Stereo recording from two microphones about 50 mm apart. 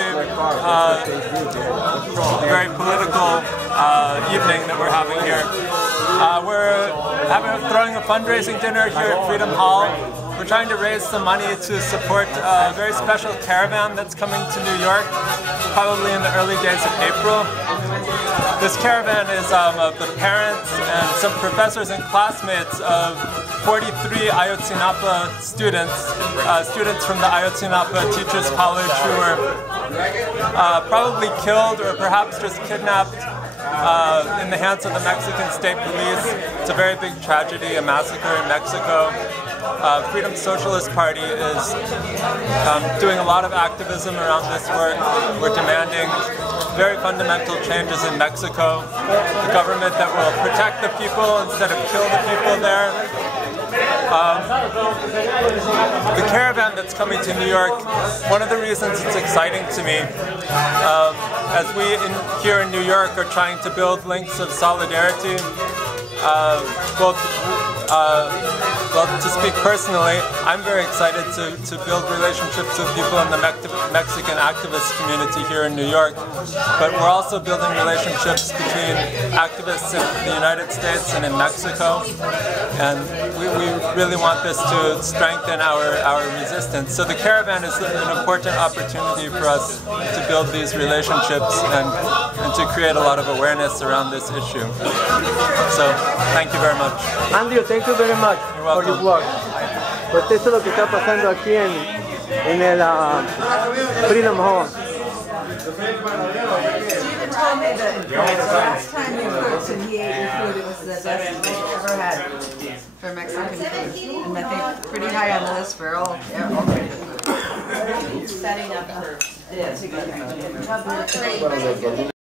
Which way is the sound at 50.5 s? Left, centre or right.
Centre.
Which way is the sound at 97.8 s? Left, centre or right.
Left.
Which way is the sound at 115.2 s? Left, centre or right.
Centre.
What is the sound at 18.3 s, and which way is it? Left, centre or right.
Music, left.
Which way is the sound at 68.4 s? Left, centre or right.
Left.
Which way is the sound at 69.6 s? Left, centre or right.
Centre.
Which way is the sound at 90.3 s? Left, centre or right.
Centre.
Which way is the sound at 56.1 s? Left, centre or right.
Centre.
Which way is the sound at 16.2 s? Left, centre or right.
Left.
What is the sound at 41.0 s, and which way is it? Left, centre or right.
A man's voice, centre.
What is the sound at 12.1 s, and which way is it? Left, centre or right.
A man's voice, centre.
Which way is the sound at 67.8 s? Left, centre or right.
Centre.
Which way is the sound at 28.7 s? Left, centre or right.
Left.